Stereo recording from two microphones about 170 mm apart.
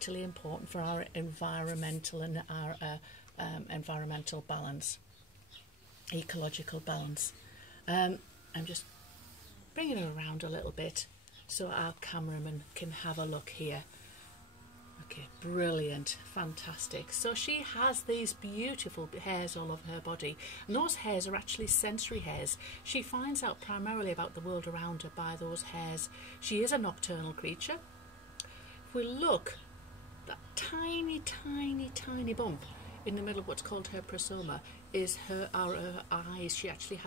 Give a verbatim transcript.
actually important for our environmental and our uh, um, environmental balance, ecological balance. Um, I'm just bringing it around a little bit so our cameraman can have a look here. Okay, brilliant, fantastic. So she has these beautiful hairs all over her body, and those hairs are actually sensory hairs. She finds out primarily about the world around her by those hairs. She is a nocturnal creature. If we look, that tiny, tiny, tiny bump in the middle of what's called her prosoma is her, our, her eyes. She actually has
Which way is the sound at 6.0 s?
55° left (ahead or behind).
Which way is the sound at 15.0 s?
50° left (ahead or behind).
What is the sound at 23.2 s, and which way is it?
Speech, 45° left (ahead or behind).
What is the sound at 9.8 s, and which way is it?
Speech, 50° left (ahead or behind).